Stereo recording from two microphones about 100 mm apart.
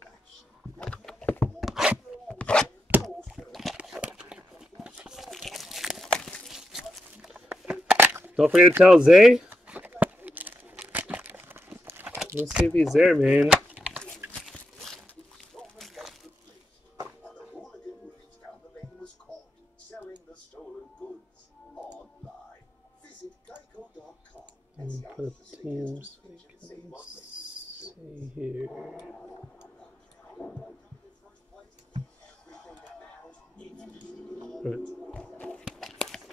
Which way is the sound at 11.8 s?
25° right (ahead or behind).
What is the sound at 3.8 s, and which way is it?
Horse, 5° right (ahead or behind).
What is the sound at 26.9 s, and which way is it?
Speech, 10° right (ahead or behind).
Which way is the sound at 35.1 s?
10° left (ahead or behind).